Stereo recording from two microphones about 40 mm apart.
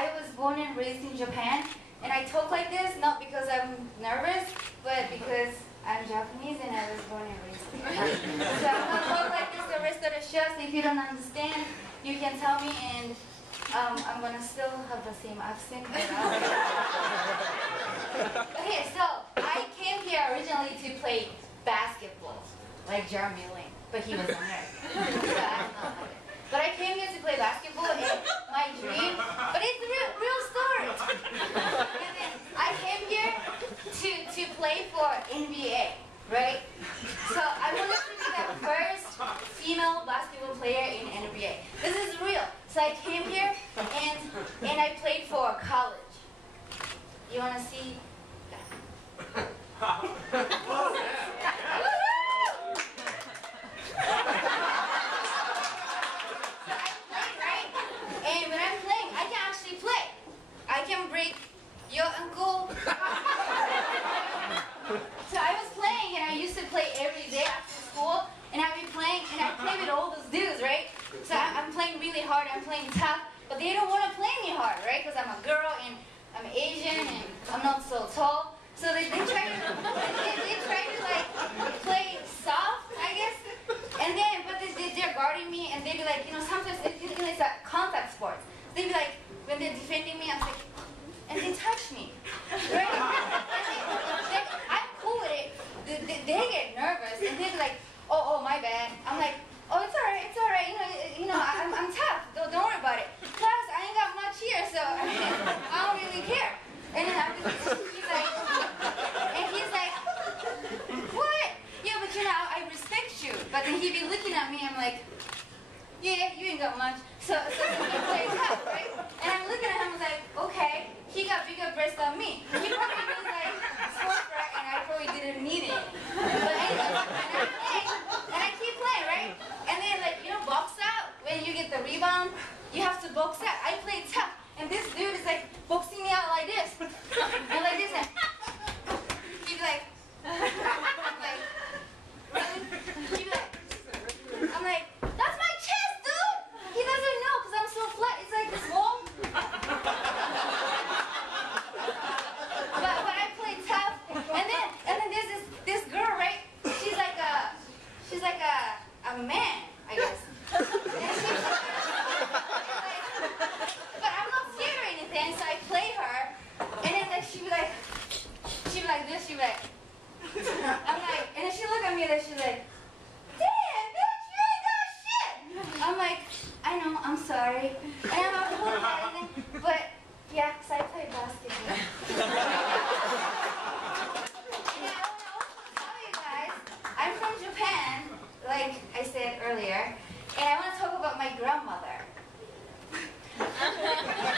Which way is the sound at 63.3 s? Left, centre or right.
Centre.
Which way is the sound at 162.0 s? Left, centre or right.
Left.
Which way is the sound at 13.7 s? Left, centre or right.
Centre.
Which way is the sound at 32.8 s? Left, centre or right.
Centre.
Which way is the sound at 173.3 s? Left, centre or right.
Centre.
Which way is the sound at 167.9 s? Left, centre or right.
Left.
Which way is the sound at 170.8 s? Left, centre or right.
Centre.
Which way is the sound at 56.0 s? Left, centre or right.
Centre.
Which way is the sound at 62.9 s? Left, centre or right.
Centre.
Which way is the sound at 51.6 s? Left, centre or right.
Centre.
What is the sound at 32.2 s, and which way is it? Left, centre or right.
Chatter, centre.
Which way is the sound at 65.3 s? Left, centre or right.
Centre.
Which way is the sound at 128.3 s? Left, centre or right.
Centre.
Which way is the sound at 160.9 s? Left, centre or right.
Centre.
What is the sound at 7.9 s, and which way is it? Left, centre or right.
A woman's voice, centre.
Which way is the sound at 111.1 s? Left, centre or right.
Centre.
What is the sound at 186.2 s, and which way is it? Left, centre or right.
Clapping, centre.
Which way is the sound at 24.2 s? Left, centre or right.
Right.